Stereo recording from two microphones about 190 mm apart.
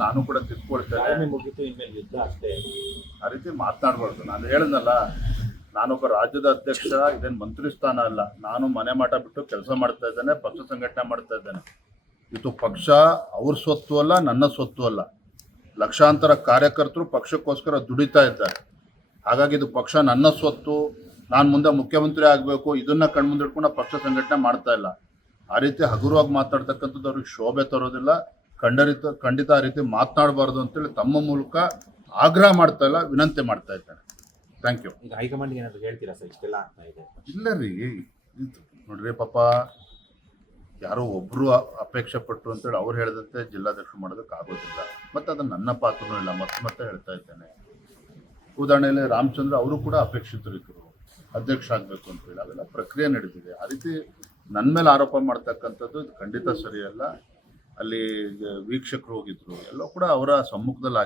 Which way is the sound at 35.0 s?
30° right (ahead or behind).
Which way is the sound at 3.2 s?
10° right (ahead or behind).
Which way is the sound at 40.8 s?
Centre (ahead or behind).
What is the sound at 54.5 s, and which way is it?
Speech, 10° right (ahead or behind).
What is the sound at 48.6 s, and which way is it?
A man's voice, 5° right (ahead or behind).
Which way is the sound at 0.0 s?
5° right (ahead or behind).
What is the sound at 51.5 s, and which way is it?
A man's voice, 5° right (ahead or behind).